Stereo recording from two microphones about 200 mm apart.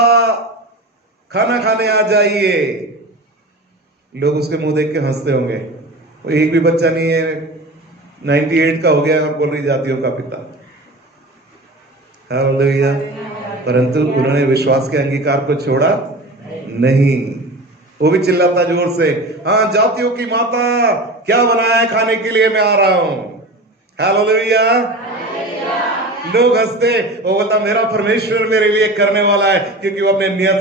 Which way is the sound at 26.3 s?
55° right (ahead or behind).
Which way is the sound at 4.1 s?
55° right (ahead or behind).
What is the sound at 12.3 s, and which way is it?
A man's voice, 55° right (ahead or behind).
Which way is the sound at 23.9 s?
55° right (ahead or behind).